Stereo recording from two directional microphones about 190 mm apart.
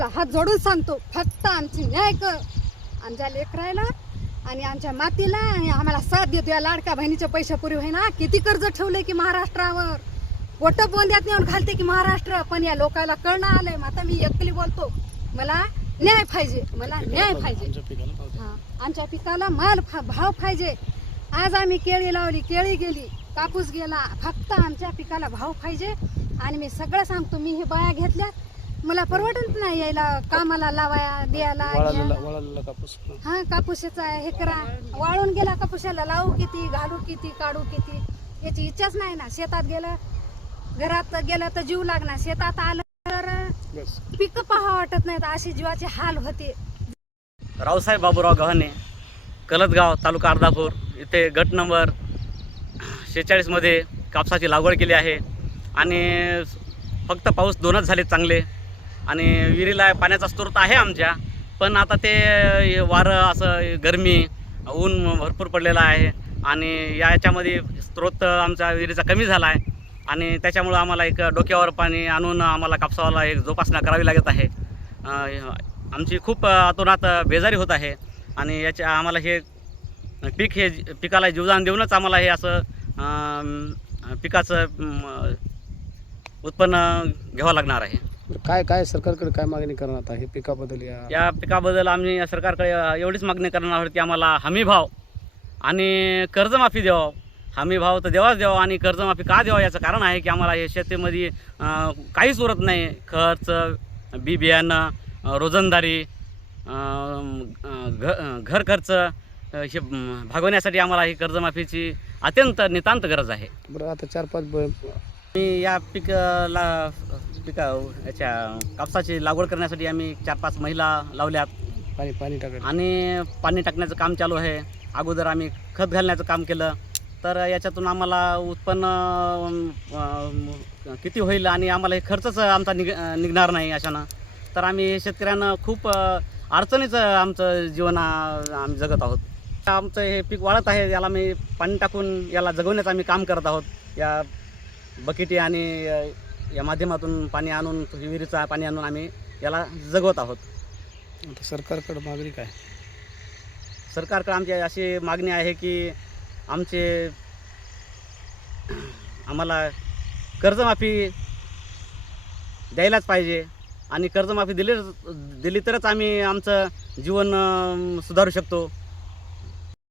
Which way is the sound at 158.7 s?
10° right (ahead or behind).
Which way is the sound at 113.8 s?
15° left (ahead or behind).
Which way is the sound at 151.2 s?
5° left (ahead or behind).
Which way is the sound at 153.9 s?
15° right (ahead or behind).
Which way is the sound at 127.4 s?
10° right (ahead or behind).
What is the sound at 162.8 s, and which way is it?
Speech, 15° right (ahead or behind).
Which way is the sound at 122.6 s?
15° right (ahead or behind).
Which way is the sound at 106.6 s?
5° right (ahead or behind).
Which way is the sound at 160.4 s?
10° right (ahead or behind).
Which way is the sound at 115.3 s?
10° right (ahead or behind).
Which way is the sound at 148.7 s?
15° right (ahead or behind).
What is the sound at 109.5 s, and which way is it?
Speech, centre (ahead or behind).